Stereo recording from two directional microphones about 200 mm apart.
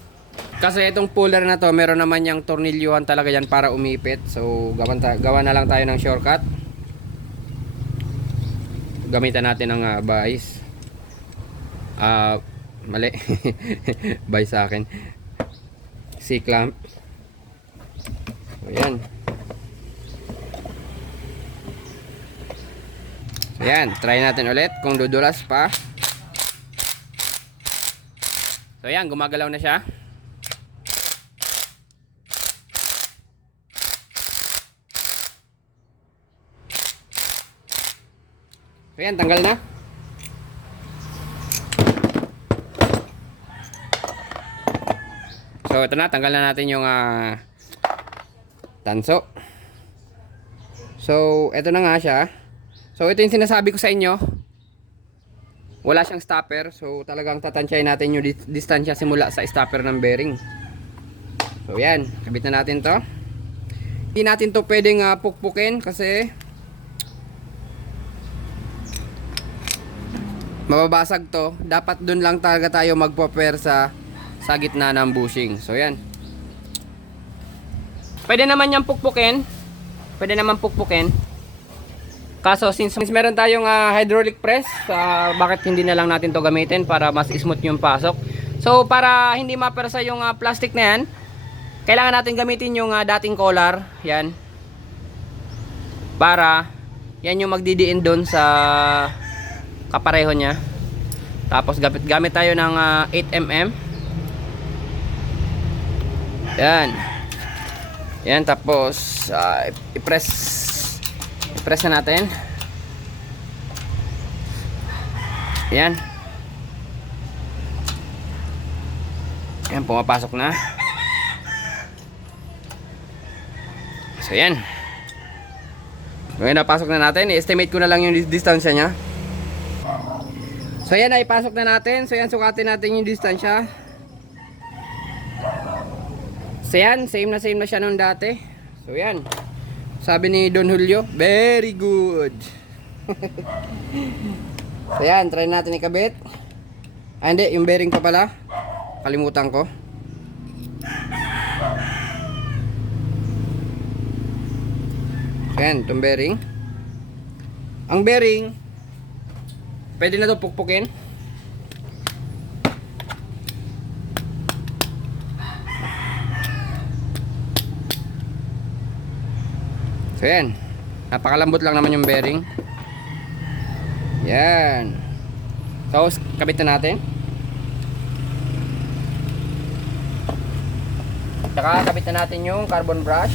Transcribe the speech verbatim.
Kasi itong puller na to, meron naman yung tornilyuhan talaga yan para umipit. So gawan, gawan na lang tayo ng shortcut. Gamitan natin ng uh, vise. Uh, mali. Vise sa akin. C-clamp. So yan. So yan, try natin ulit kung dudulas pa. So yan, gumagalaw na siya. Ayan, tanggal na. So ito na, tanggal na natin yung uh, tanso. So ito na nga siya. So ito yung sinasabi ko sa inyo. Wala siyang stopper. So talagang tatansyahin natin yung distansya simula sa stopper ng bearing. So yan, kabit na natin to. Hindi natin to pwedeng uh, pukpukin kasi mababasag to. Dapat dun lang talaga tayo magpo-pwersa sa gitna ng bushing. So yan. Pwede naman yung pukpukin. Pwede naman pukpukin. Kaso since, since meron tayong uh, hydraulic press, uh, bakit hindi na lang natin to gamitin para mas smooth yung pasok. So para hindi mapersa yung uh, plastic na yan, kailangan natin gamitin yung uh, dating collar. Yan. Para yan yung magdidiin dun sa kapareho niya. Tapos gamit gamit tayo ng uh, eight millimeters. Yan. Yan, tapos uh, i-press i-press na natin. Yan. Yan, pumapasok na. So yan. Ngayon napasok na natin. I-estimate ko na lang yung distansya niya. So yan, ay pasok na natin. So yan, sukatin natin yung distansya. So yan, same na same na siya nung dati. So yan, sabi ni Don Julio, very good. So yan, try natin ikabit. Ah hindi, yung bearing pa pala. Kalimutan ko. So yan, itong bearing. Ang bearing pwede na ito pukpukin. So yan, napakalambot lang naman yung bearing. Yan. So kabit na natin. Saka kabit na natin yung carbon brush.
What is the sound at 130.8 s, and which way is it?
Speech, 45° right (ahead or behind).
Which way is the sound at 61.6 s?
35° right (ahead or behind).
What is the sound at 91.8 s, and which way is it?
Speech, 10° right (ahead or behind).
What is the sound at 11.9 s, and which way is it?
Speech, 50° right (ahead or behind).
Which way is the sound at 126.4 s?
10° right (ahead or behind).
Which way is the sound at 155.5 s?
40° right (ahead or behind).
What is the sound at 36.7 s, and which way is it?
Ratchet, 40° right (ahead or behind).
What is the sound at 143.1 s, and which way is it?
Speech, 25° right (ahead or behind).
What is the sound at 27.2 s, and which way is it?
Mechanisms, 35° right (ahead or behind).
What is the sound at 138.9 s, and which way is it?
Speech, 35° right (ahead or behind).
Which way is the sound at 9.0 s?
45° right (ahead or behind).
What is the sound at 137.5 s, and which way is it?
Speech, 45° right (ahead or behind).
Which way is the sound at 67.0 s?
50° right (ahead or behind).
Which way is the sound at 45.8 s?
45° right (ahead or behind).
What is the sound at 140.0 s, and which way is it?
Speech, 50° right (ahead or behind).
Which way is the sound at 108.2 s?
5° right (ahead or behind).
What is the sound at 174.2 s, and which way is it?
Speech, 40° right (ahead or behind).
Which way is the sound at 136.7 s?
40° right (ahead or behind).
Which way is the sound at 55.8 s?
50° right (ahead or behind).